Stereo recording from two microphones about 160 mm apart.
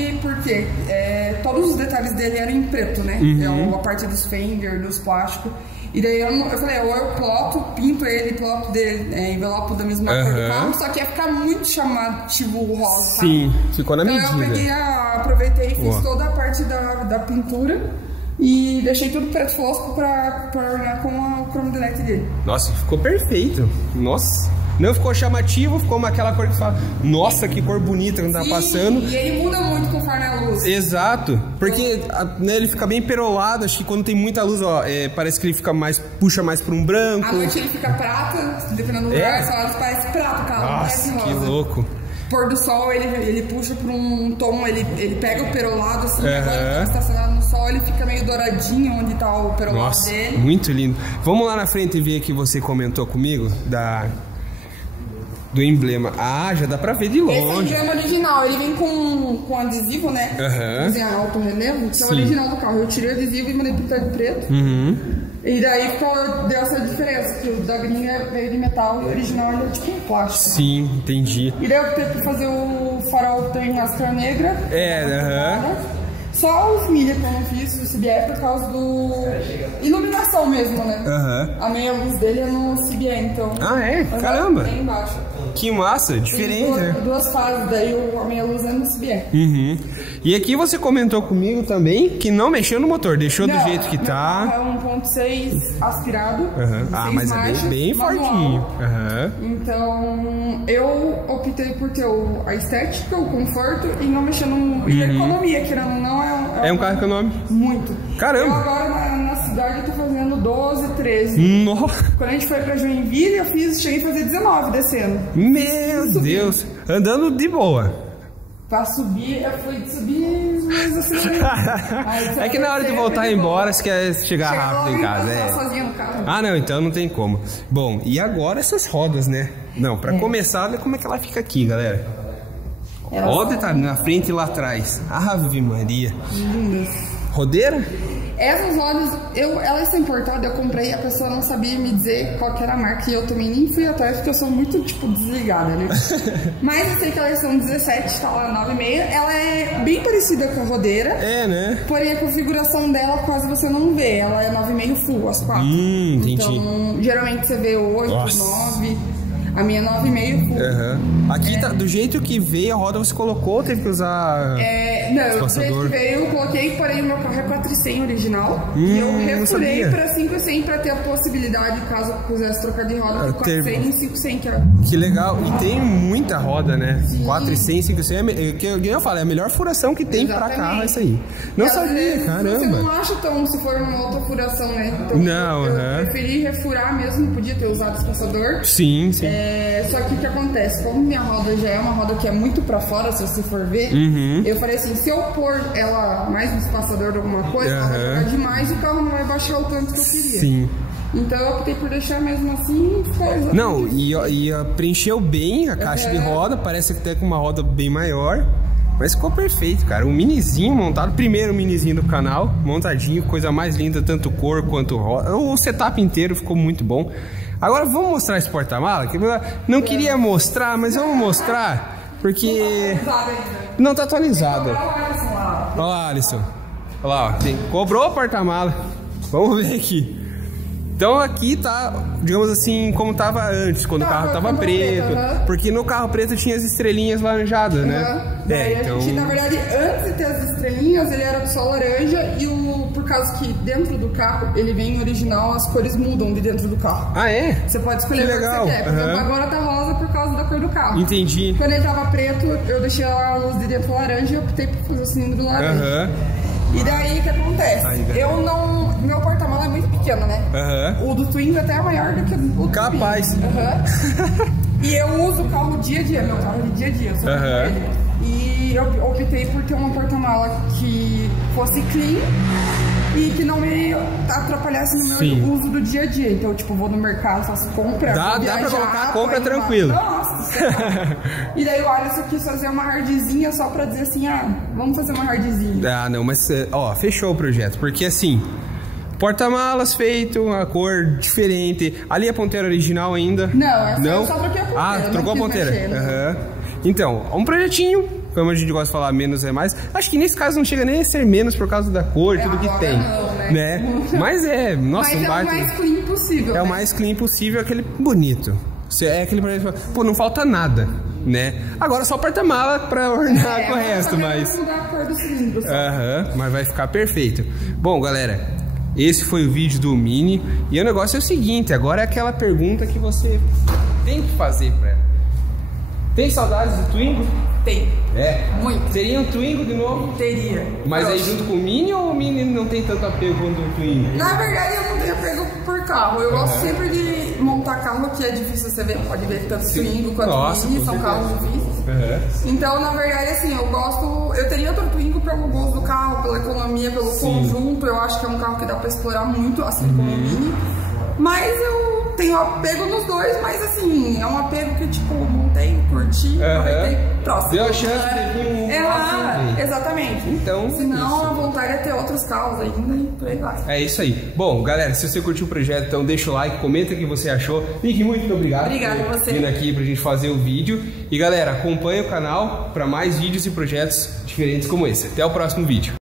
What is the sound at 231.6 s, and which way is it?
Speech, 30° right (ahead or behind).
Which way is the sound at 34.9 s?
5° right (ahead or behind).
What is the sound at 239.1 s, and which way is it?
A woman's voice, 50° left (ahead or behind).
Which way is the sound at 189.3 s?
65° left (ahead or behind).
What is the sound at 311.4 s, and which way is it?
A man's voice, 20° right (ahead or behind).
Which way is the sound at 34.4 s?
20° right (ahead or behind).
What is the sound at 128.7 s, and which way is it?
Speech, 15° right (ahead or behind).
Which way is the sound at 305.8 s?
60° left (ahead or behind).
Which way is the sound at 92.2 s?
Centre (ahead or behind).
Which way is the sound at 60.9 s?
60° left (ahead or behind).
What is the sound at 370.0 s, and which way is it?
A man's voice, centre (ahead or behind).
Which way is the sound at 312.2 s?
Centre (ahead or behind).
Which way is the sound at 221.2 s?
Centre (ahead or behind).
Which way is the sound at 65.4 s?
60° left (ahead or behind).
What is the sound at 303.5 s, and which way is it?
Speech, 15° right (ahead or behind).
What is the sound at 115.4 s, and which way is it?
Speech, 15° right (ahead or behind).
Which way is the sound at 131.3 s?
Centre (ahead or behind).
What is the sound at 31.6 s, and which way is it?
A woman's voice, 25° right (ahead or behind).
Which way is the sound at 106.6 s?
Centre (ahead or behind).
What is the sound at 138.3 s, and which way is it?
A woman's voice, 55° left (ahead or behind).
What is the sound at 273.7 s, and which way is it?
A woman's voice, 55° left (ahead or behind).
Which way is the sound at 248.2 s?
20° right (ahead or behind).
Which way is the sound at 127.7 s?
50° right (ahead or behind).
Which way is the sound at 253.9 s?
65° left (ahead or behind).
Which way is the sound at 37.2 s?
90° right.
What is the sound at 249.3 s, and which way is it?
A woman's voice, 65° left (ahead or behind).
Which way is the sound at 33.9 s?
45° right (ahead or behind).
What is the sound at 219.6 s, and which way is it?
A woman's voice, 5° left (ahead or behind).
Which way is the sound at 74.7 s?
10° right (ahead or behind).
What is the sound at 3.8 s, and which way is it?
A man's voice, 90° right.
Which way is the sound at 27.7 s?
20° right (ahead or behind).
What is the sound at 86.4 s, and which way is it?
Speech, 20° right (ahead or behind).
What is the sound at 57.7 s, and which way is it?
A woman's voice, 35° left (ahead or behind).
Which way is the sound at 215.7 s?
5° right (ahead or behind).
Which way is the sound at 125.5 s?
60° left (ahead or behind).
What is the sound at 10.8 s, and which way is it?
A man's voice, 85° right.